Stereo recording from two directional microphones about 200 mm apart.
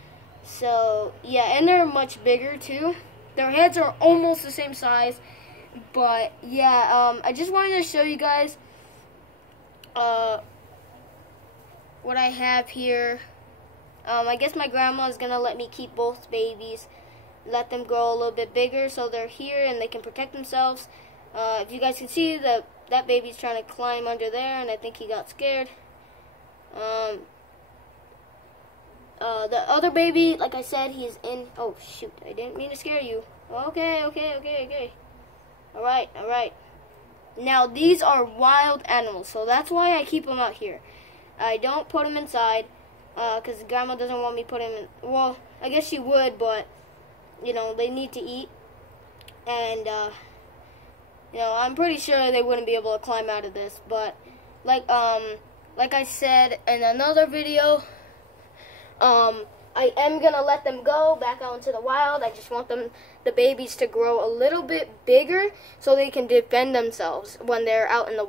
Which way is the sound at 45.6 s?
35° left (ahead or behind).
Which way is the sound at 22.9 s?
35° left (ahead or behind).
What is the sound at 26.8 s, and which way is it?
A woman's voice, 35° left (ahead or behind).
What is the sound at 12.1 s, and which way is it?
A woman's voice, 45° left (ahead or behind).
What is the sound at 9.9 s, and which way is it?
A woman's voice, 40° left (ahead or behind).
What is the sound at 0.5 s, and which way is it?
A woman's voice, 35° left (ahead or behind).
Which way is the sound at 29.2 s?
30° left (ahead or behind).